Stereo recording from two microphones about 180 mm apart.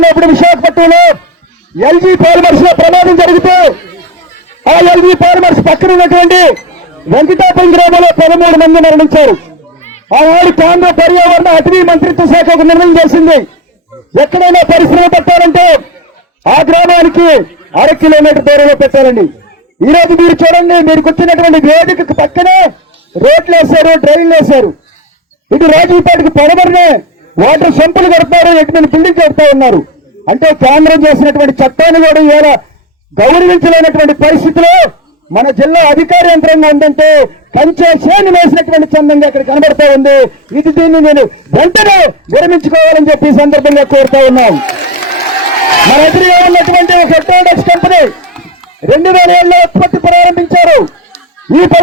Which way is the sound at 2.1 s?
45° right (ahead or behind).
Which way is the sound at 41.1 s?
40° right (ahead or behind).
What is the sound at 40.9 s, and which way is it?
A man's voice, 60° right (ahead or behind).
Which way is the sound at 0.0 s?
50° right (ahead or behind).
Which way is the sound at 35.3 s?
45° right (ahead or behind).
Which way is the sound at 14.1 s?
35° right (ahead or behind).